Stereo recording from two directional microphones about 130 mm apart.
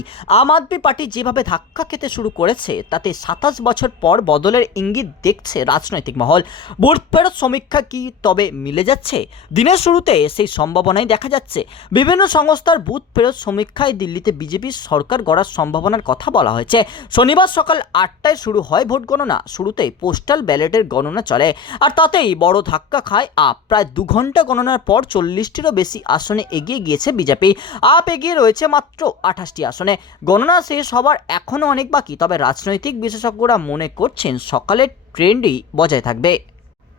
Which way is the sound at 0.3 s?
45° left (ahead or behind).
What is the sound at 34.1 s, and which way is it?
Speech, 45° left (ahead or behind).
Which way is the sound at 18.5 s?
35° left (ahead or behind).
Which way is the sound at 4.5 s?
25° left (ahead or behind).